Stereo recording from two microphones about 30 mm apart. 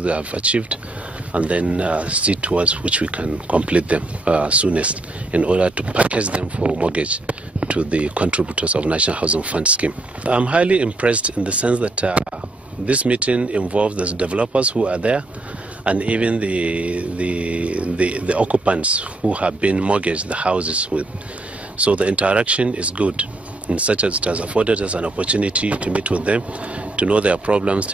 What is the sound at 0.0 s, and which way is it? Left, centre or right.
Speech, right.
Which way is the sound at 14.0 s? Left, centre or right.
Right.